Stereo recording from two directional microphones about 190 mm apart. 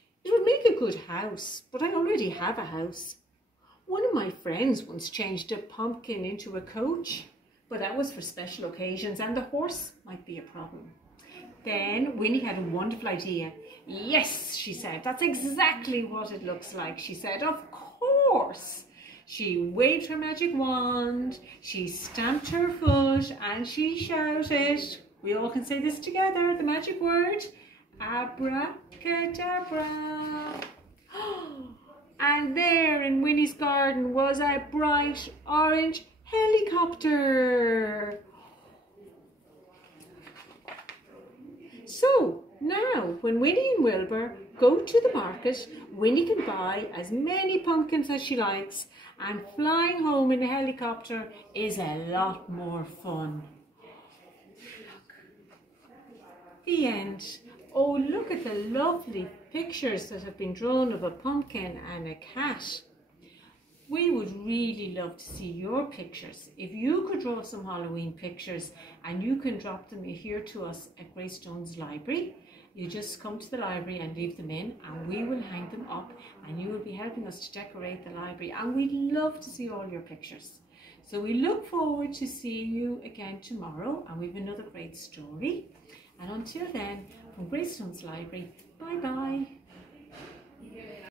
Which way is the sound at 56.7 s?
20° left (ahead or behind).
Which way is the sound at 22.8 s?
20° left (ahead or behind).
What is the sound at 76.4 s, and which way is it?
A woman's voice, 20° left (ahead or behind).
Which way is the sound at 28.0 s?
20° left (ahead or behind).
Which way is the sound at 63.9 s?
20° left (ahead or behind).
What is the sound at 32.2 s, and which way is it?
A woman's voice, 15° left (ahead or behind).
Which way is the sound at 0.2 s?
25° left (ahead or behind).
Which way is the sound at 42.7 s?
20° left (ahead or behind).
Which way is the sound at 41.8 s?
20° left (ahead or behind).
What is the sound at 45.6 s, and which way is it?
A woman's voice, 20° left (ahead or behind).